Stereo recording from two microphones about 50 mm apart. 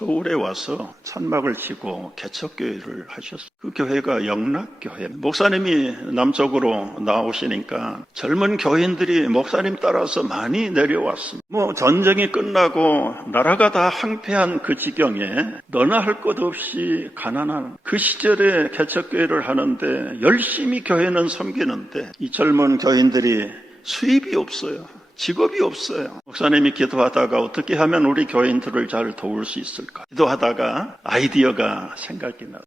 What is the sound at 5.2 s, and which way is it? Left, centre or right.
A man's voice, centre.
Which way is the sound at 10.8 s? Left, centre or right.
Right.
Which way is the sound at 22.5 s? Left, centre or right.
Right.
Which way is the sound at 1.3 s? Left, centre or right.
Right.